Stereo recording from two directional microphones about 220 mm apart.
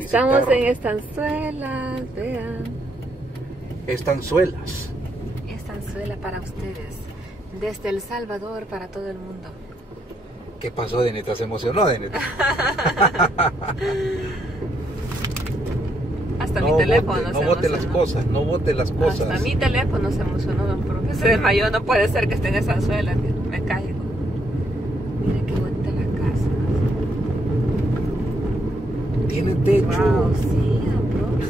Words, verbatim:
Estamos en Estanzuelas, vean. Estanzuelas. Estanzuela para ustedes. Desde El Salvador para todo el mundo. ¿Qué pasó, Denita? ¿Se emocionó, Denita? Hasta no mi teléfono bote, se no bote las cosas, no bote las cosas. Hasta mi teléfono se emocionó, don profe. Se desmayó, no puede ser que esté en esa suela, me caigo. Mira qué bonita la casa. Tiene techo. Wow, sí, don profe.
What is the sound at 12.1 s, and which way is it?
Speech, 5° right (ahead or behind).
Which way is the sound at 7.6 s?
Centre (ahead or behind).